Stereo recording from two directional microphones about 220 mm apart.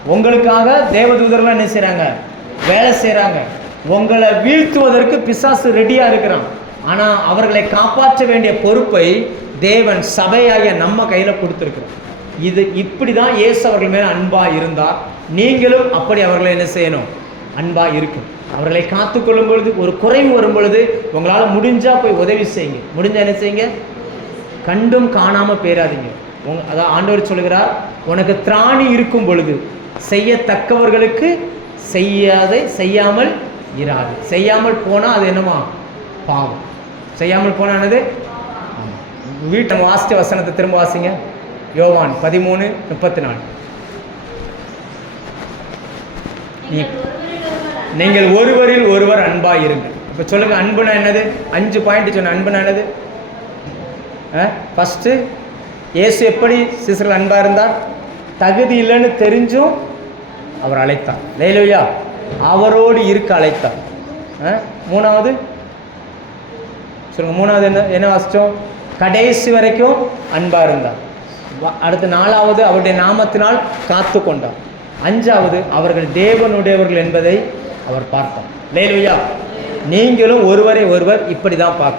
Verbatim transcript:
உங்களுக்காக தேவதூதர்கள் என்ன செய்கிறாங்க? வேலை செய்கிறாங்க. உங்களை வீழ்த்துவதற்கு பிசாசு ரெடியாக இருக்கிறான். ஆனால் அவர்களை காப்பாற்ற வேண்டிய பொறுப்பை தேவன் சபையாகிய நம்ம கையில் கொடுத்துருக்கிறோம். இது இப்படி தான் இயேசு அவர்கள் மேலே அன்பாக இருந்தால் நீங்களும் அப்படி அவர்களை என்ன செய்யணும்? அன்பாக இருக்கும். அவர்களை காத்துக்கொள்ளும் பொழுது, ஒரு குறைவு வரும் பொழுது உங்களால் முடிஞ்சால் போய் உதவி செய்யுங்க. முடிஞ்சால் என்ன செய்யுங்க? கண்டும் காணாமல் போயிடாதீங்க. உங்க அதான் ஆண்டவர் சொல்கிறார், உனக்கு திராணி இருக்கும் பொழுது செய்யத்தக்கவர்களுக்கு செய்யாதை செய்யாமல் இராது. செய்யாமல் போனால் அது என்னமா? பாவம். செய்யாமல் போனால் என்னது? வீட்டை வாசித்த வசனத்தை திரும்ப வாசிங்க. யோவான் பதிமூணு முப்பத்தி நாலு. நீங்கள் ஒருவரில் ஒருவர் அன்பாக இருங்கள். இப்போ சொல்லுங்க, அன்புனா என்னது? அஞ்சு பாயிண்ட் சொன்ன. அன்புனா என்னது? ஃபஸ்ட்டு, இயேசு எப்படி சீசர்கள் அன்பாக இருந்தார்? தகுதி இல்லைன்னு தெரிஞ்சும் அவர் அழைத்தார். லேலுயா, அவரோடு இருக்க அழைத்தார். மூணாவது சொல்லுங்க, மூணாவது என்ன என்ன வாசித்தோம்? கடைசி வரைக்கும் அன்பாக இருந்தார். அடுத்து நாலாவது, அவருடைய நாமத்தினால் காத்து கொண்டார். அஞ்சாவது, அவர்கள் தேவனுடையவர்கள் என்பதை அவர் பார்த்தார். லேலுயா, நீங்களும் ஒருவரை ஒருவர் இப்படி தான் பார்க்கணும்.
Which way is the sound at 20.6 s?
40° right (ahead or behind).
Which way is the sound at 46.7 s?
40° right (ahead or behind).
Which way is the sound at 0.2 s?
35° right (ahead or behind).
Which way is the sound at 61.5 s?
45° right (ahead or behind).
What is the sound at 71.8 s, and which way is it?
A man's voice, 40° right (ahead or behind).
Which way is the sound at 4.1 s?
35° right (ahead or behind).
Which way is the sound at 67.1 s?
45° right (ahead or behind).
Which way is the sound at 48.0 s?
40° right (ahead or behind).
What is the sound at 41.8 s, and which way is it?
A man's voice, 45° right (ahead or behind).